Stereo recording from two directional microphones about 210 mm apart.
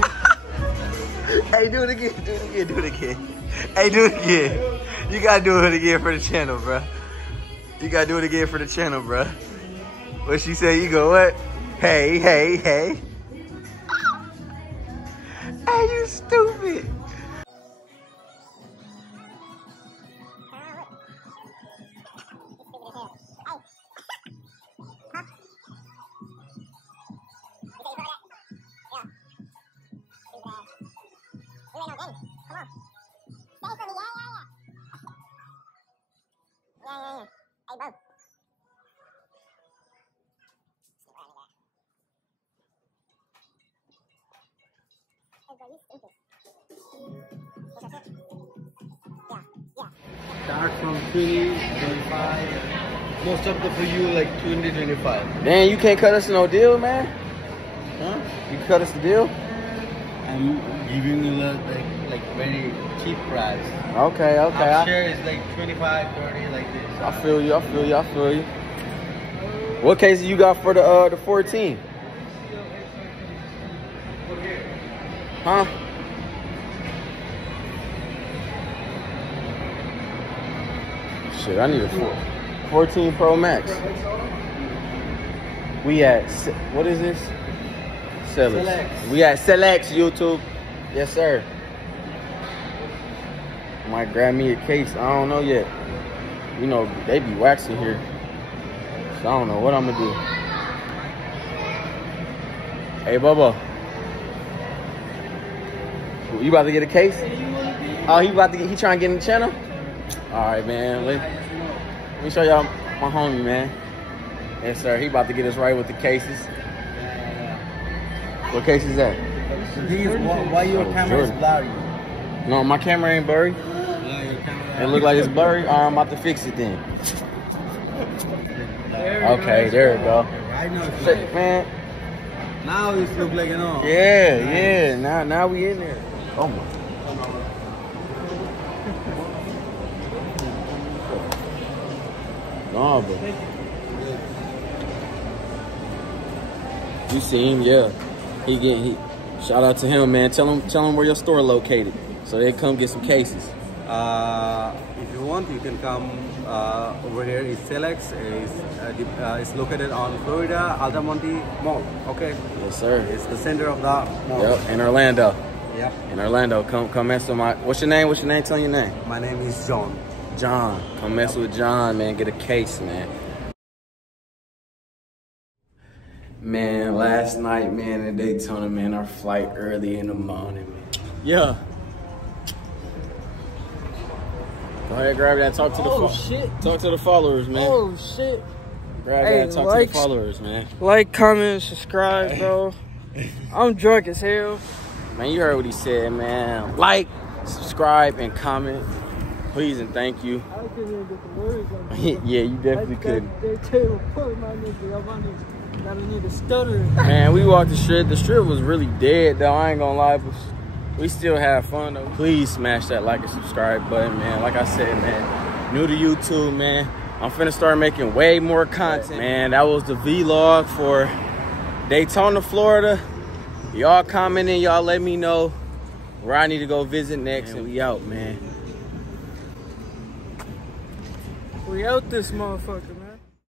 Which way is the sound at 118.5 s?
5° right (ahead or behind).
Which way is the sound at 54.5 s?
5° left (ahead or behind).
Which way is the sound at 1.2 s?
10° left (ahead or behind).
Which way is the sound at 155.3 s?
10° left (ahead or behind).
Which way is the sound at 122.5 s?
Centre (ahead or behind).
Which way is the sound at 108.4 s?
5° right (ahead or behind).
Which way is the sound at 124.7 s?
5° right (ahead or behind).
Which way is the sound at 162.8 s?
20° right (ahead or behind).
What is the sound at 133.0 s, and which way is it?
Speech, 20° right (ahead or behind).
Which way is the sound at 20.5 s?
10° right (ahead or behind).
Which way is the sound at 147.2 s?
30° right (ahead or behind).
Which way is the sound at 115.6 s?
Centre (ahead or behind).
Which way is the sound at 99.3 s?
5° right (ahead or behind).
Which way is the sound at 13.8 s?
15° right (ahead or behind).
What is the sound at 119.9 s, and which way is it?
Speech, 5° right (ahead or behind).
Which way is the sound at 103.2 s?
25° left (ahead or behind).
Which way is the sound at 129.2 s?
Centre (ahead or behind).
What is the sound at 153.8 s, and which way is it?
Mantra, 5° left (ahead or behind).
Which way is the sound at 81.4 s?
5° right (ahead or behind).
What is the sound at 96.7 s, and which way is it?
Speech, 5° right (ahead or behind).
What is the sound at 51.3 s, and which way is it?
Speech, 5° right (ahead or behind).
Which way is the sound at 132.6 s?
5° right (ahead or behind).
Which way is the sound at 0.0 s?
Centre (ahead or behind).